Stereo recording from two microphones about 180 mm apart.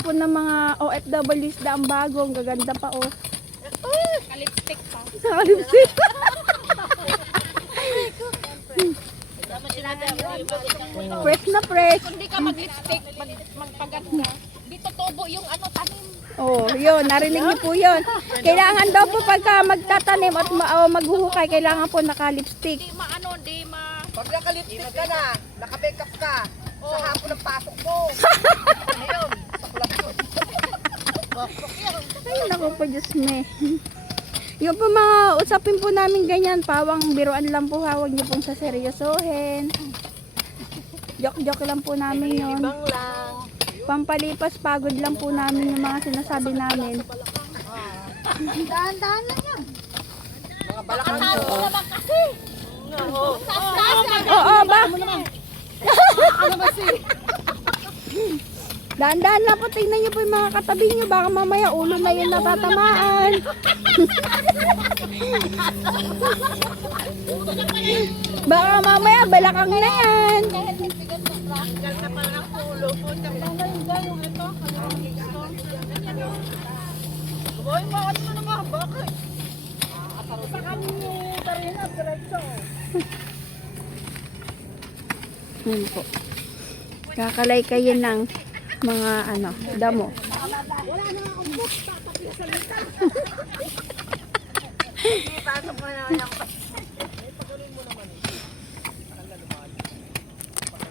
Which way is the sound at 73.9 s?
20° left (ahead or behind).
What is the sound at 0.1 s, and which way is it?
Speech, 25° right (ahead or behind).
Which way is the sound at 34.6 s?
10° right (ahead or behind).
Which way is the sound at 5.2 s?
15° right (ahead or behind).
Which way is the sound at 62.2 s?
25° right (ahead or behind).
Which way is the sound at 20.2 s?
10° right (ahead or behind).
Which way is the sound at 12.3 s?
30° right (ahead or behind).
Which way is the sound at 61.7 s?
35° right (ahead or behind).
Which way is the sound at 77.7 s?
5° right (ahead or behind).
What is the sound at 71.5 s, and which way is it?
Speech, 25° right (ahead or behind).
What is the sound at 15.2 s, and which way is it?
Speech, 35° right (ahead or behind).